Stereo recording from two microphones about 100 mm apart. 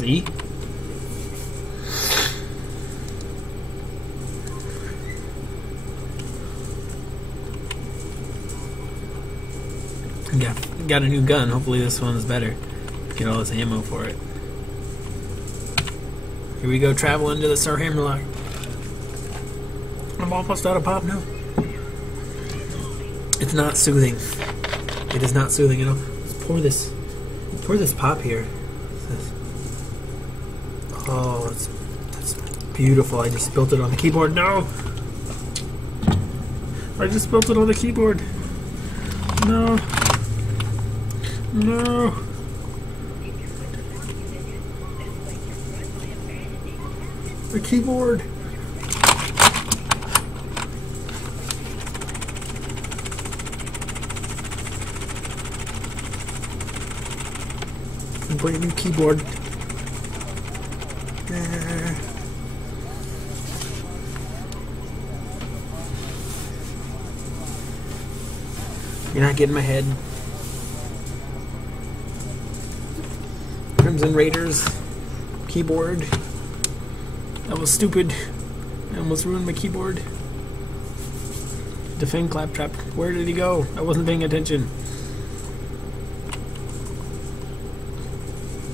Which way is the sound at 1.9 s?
15° left (ahead or behind).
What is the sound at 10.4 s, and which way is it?
Speech, 5° left (ahead or behind).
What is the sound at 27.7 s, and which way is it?
Speech, 10° right (ahead or behind).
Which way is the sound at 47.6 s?
5° left (ahead or behind).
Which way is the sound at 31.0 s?
5° right (ahead or behind).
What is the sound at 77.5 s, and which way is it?
Speech, centre (ahead or behind).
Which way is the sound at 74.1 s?
15° left (ahead or behind).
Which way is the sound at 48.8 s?
5° right (ahead or behind).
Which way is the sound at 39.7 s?
10° right (ahead or behind).